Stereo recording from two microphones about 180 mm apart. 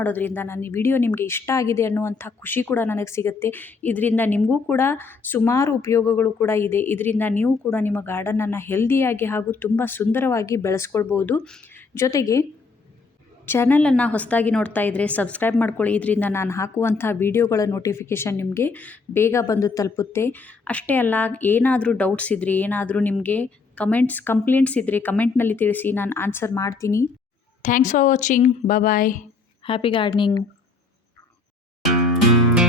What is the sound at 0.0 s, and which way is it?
Speech, 10° left (ahead or behind).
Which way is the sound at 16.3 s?
15° left (ahead or behind).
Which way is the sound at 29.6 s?
30° left (ahead or behind).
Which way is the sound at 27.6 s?
45° left (ahead or behind).